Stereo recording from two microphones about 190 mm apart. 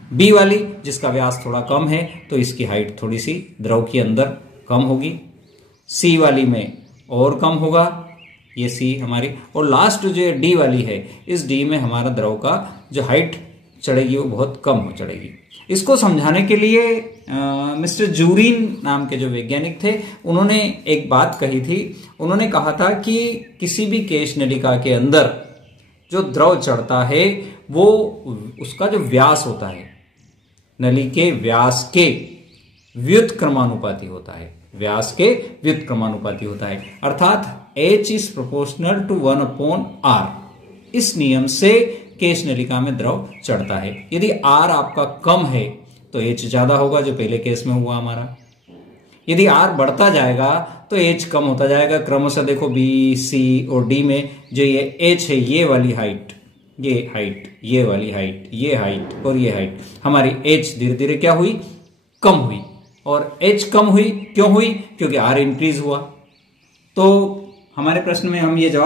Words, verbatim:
B वाली जिसका व्यास थोड़ा कम है तो इसकी हाइट थोड़ी सी द्रव के अंदर कम होगी। सी वाली में और कम होगा, ये सी हमारी। और लास्ट जो डी वाली है, इस डी में हमारा द्रव का जो हाइट चढ़ेगी वो बहुत कम हो चढ़ेगी। इसको समझाने के लिए आ, मिस्टर जूरीन नाम के जो वैज्ञानिक थे उन्होंने एक बात कही थी। उन्होंने कहा था कि किसी भी केश नलिका के अंदर जो द्रव चढ़ता है वो उसका जो व्यास होता है नली के व्यास के व्युत्क्रमानुपाती होता है, व्यास के व्युत्क्रमानुपाती होता है, अर्थात H is proportional to one upon are. इस नियम से केश नलिका में द्रव चढ़ता है। यदि R आपका कम है तो H ज्यादा होगा, जो पहले केस में हुआ हमारा। यदि R बढ़ता जाएगा तो H कम होता जाएगा। क्रमशः देखो B, C और D में जो ये H है, ये वाली हाइट, ये हाइट, ये वाली हाइट, ये हाइट और ये हाइट, हमारी H धीरे धीरे क्या हुई, कम हुई। और H कम हुई क्यों हुई, क्योंकि R इंक्रीज हुआ। तो हमारे प्रश्न में हम ये जवाब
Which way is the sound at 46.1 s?
35° left (ahead or behind).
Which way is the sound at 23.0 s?
25° left (ahead or behind).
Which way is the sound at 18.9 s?
30° left (ahead or behind).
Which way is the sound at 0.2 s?
35° left (ahead or behind).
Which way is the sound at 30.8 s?
30° left (ahead or behind).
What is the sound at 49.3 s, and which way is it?
A man's voice, 35° left (ahead or behind).